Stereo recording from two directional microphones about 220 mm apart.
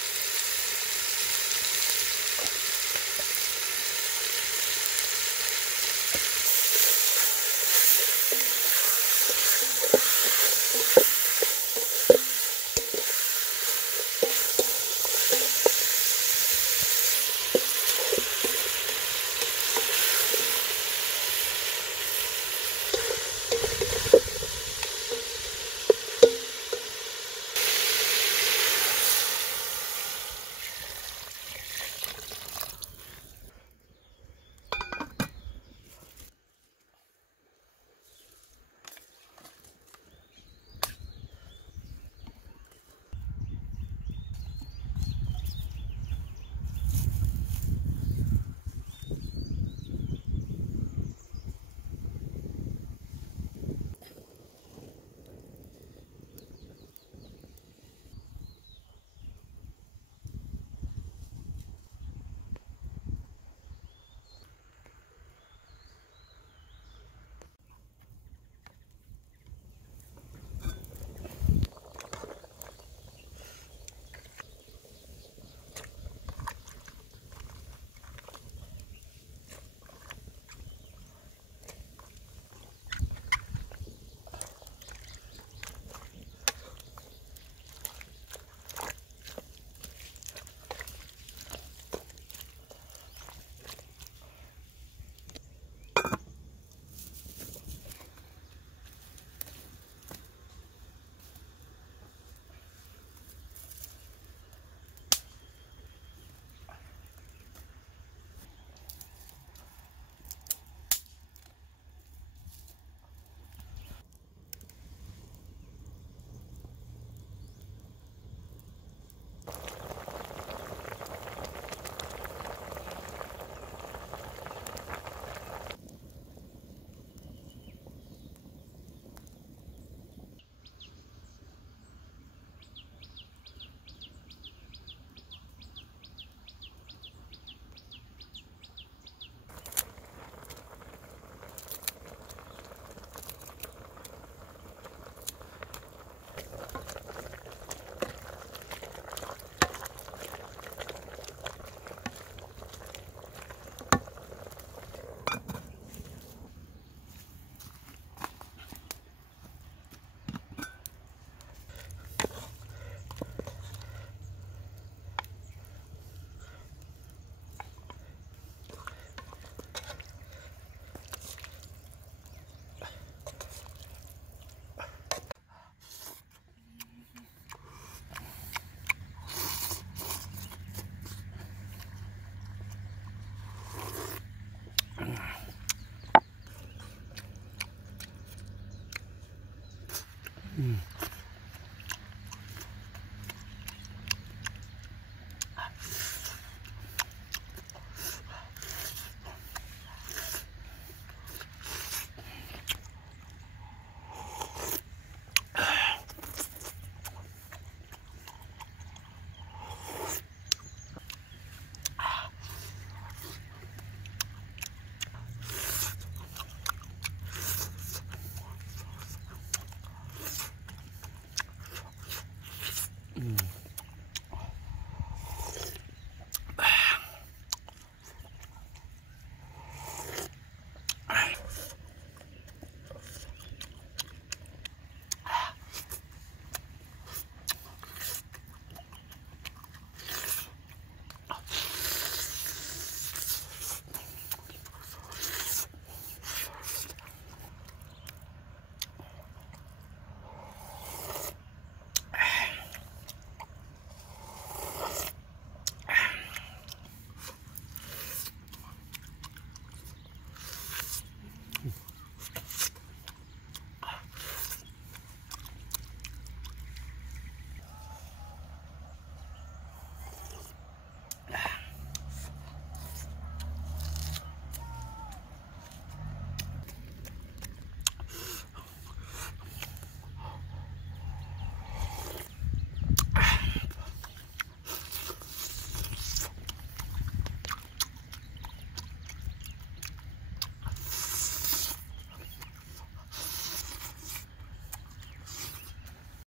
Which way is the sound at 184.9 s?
5° right (ahead or behind).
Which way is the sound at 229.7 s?
15° right (ahead or behind).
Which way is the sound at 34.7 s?
5° right (ahead or behind).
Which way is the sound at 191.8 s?
10° right (ahead or behind).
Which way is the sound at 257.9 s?
Centre (ahead or behind).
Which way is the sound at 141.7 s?
5° right (ahead or behind).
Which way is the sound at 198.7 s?
15° right (ahead or behind).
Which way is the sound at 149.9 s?
10° right (ahead or behind).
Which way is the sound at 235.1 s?
Centre (ahead or behind).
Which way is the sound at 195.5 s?
10° right (ahead or behind).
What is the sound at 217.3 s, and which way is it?
Zipper, 10° right (ahead or behind).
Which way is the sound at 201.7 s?
Centre (ahead or behind).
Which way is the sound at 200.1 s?
10° right (ahead or behind).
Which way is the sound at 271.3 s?
Centre (ahead or behind).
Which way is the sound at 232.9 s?
10° right (ahead or behind).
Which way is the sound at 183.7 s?
5° right (ahead or behind).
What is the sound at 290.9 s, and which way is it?
Scratch, 10° right (ahead or behind).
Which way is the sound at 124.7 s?
10° right (ahead or behind).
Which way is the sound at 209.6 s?
10° right (ahead or behind).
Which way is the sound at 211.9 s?
20° right (ahead or behind).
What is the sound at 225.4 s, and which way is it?
Pulleys, 15° right (ahead or behind).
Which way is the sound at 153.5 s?
5° right (ahead or behind).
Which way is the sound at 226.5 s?
15° right (ahead or behind).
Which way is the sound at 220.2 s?
10° right (ahead or behind).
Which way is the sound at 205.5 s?
5° right (ahead or behind).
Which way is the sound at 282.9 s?
15° right (ahead or behind).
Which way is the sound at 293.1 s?
15° right (ahead or behind).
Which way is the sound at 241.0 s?
5° right (ahead or behind).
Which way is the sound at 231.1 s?
10° right (ahead or behind).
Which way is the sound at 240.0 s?
Centre (ahead or behind).